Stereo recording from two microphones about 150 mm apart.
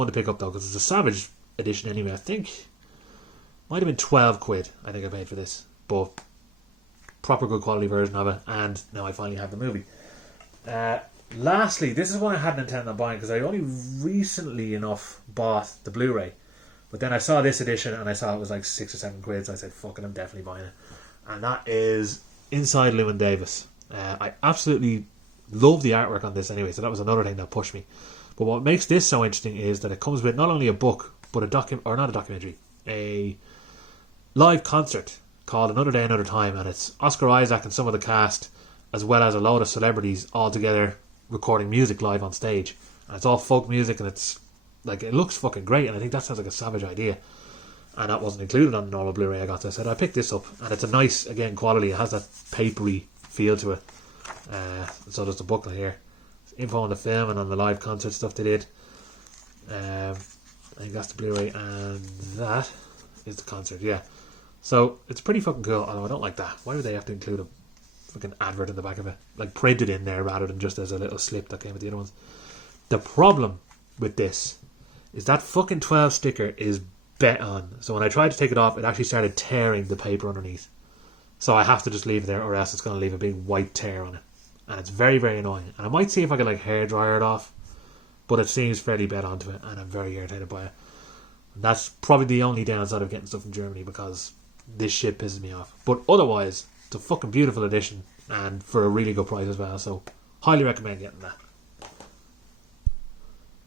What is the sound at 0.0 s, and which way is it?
Speech, 40° right (ahead or behind).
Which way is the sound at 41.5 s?
40° right (ahead or behind).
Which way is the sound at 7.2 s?
40° right (ahead or behind).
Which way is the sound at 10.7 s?
5° left (ahead or behind).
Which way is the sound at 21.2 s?
20° right (ahead or behind).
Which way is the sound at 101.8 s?
45° left (ahead or behind).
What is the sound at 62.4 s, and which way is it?
Speech, 40° right (ahead or behind).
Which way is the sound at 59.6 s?
40° right (ahead or behind).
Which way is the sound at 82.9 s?
40° right (ahead or behind).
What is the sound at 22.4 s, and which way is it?
Speech, 45° right (ahead or behind).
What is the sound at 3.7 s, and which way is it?
Speech, 40° right (ahead or behind).